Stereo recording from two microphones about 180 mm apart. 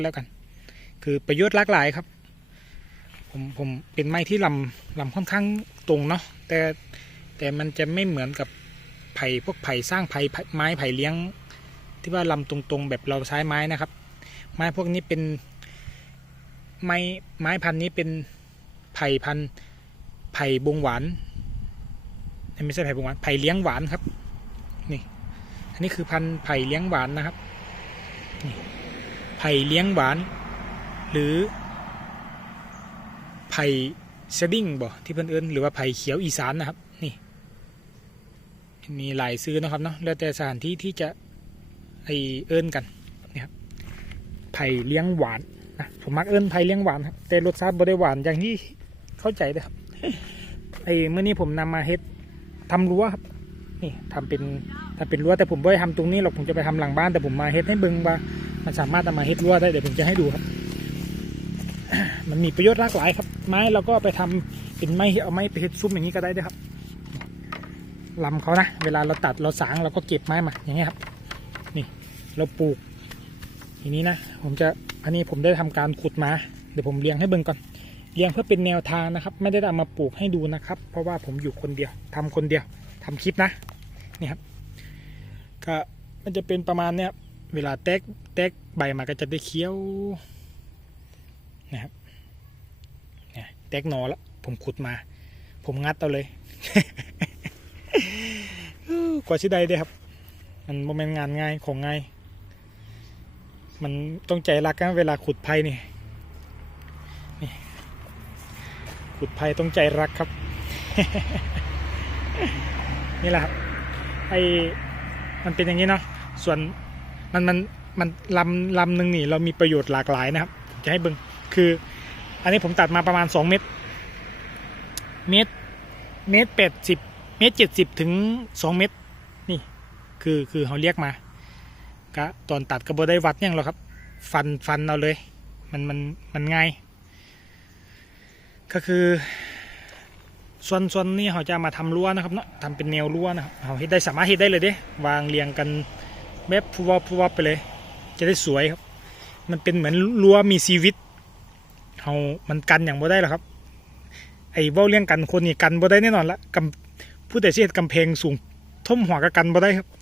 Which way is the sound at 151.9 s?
Centre (ahead or behind).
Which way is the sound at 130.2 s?
Centre (ahead or behind).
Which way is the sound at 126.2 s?
15° left (ahead or behind).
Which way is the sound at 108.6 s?
Centre (ahead or behind).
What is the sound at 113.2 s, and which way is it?
Speech, 15° right (ahead or behind).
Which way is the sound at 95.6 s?
Centre (ahead or behind).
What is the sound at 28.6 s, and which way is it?
Vehicle, 70° left (ahead or behind).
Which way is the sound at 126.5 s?
Centre (ahead or behind).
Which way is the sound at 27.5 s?
50° left (ahead or behind).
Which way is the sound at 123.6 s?
70° left (ahead or behind).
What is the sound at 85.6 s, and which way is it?
Speech, centre (ahead or behind).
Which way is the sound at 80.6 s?
15° right (ahead or behind).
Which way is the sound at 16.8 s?
5° left (ahead or behind).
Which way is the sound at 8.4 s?
75° left (ahead or behind).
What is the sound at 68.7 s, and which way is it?
Speech, 25° right (ahead or behind).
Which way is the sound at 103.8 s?
Centre (ahead or behind).